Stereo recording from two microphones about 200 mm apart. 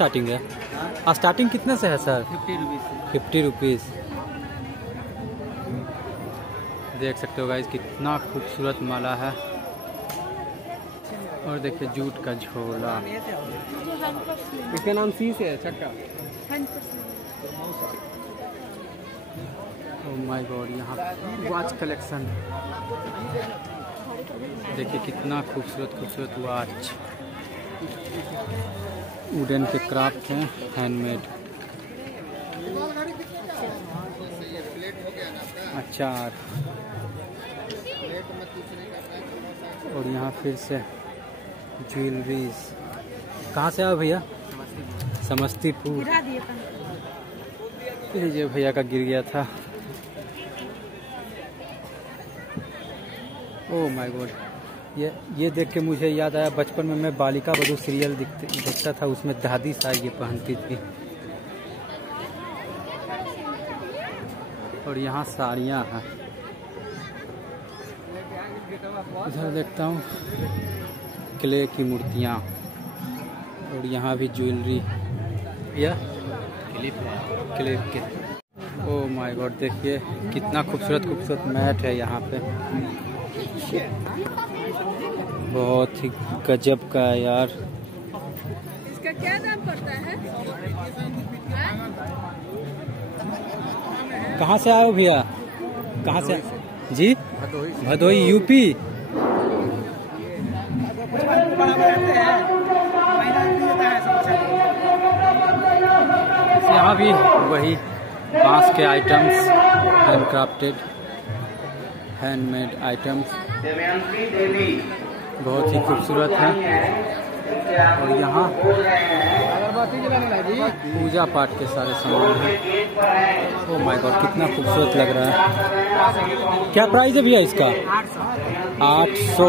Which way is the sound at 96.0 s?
40° right (ahead or behind).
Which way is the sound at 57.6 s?
Centre (ahead or behind).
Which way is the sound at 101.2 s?
60° left (ahead or behind).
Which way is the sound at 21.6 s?
15° right (ahead or behind).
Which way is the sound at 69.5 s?
20° right (ahead or behind).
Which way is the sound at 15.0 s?
45° right (ahead or behind).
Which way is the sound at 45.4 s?
15° right (ahead or behind).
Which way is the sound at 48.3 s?
5° right (ahead or behind).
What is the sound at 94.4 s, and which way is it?
Speech, 30° right (ahead or behind).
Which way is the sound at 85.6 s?
30° right (ahead or behind).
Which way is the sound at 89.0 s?
60° right (ahead or behind).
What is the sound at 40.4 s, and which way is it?
Speech, 15° right (ahead or behind).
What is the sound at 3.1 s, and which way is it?
Speech, 25° right (ahead or behind).